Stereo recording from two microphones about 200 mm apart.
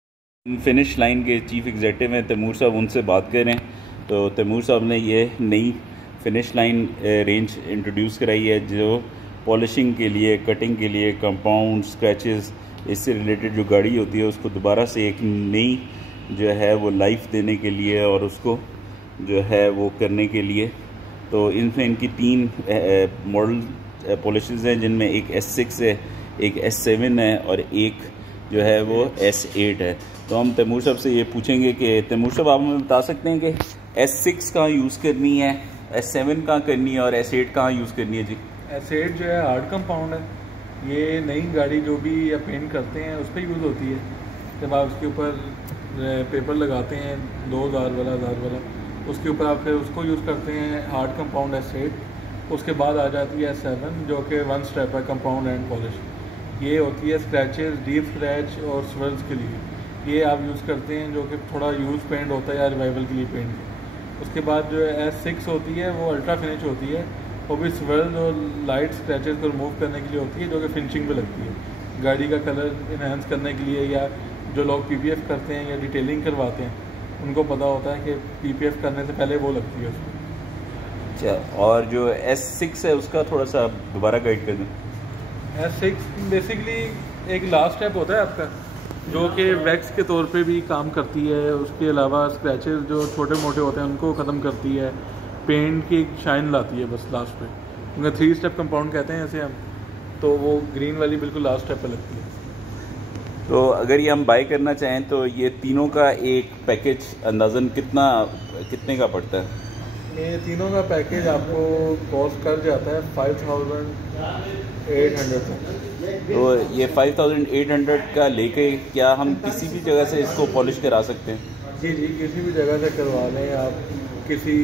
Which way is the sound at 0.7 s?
20° left (ahead or behind).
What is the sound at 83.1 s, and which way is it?
A man's voice, 5° left (ahead or behind).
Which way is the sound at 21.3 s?
15° left (ahead or behind).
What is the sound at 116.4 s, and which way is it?
A man's voice, 25° left (ahead or behind).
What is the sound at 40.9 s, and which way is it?
A man's voice, 5° left (ahead or behind).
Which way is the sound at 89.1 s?
5° left (ahead or behind).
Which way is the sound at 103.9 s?
10° left (ahead or behind).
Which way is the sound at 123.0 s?
15° left (ahead or behind).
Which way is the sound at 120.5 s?
20° left (ahead or behind).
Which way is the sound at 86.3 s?
5° left (ahead or behind).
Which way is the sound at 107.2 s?
20° left (ahead or behind).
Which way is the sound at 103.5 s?
15° left (ahead or behind).